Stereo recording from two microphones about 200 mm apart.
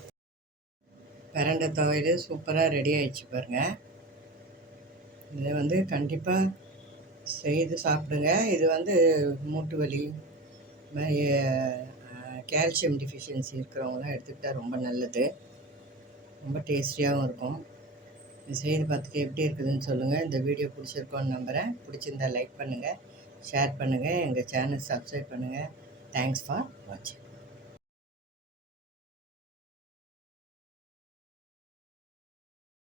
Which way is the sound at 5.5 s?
45° right (ahead or behind).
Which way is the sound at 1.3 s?
50° right (ahead or behind).